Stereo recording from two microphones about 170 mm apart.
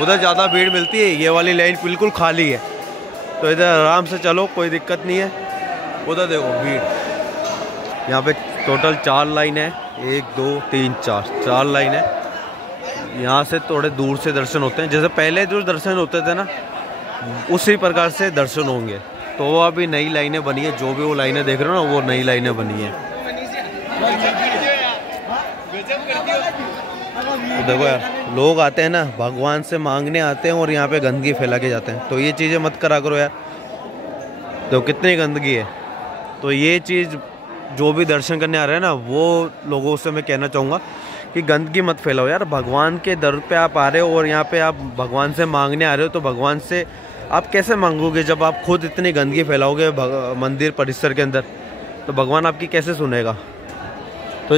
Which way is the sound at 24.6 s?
55° left (ahead or behind).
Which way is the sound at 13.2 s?
10° left (ahead or behind).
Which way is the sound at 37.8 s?
15° right (ahead or behind).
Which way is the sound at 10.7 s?
5° left (ahead or behind).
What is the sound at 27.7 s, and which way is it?
A man's voice, centre (ahead or behind).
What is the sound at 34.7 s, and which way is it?
A man's voice, 5° left (ahead or behind).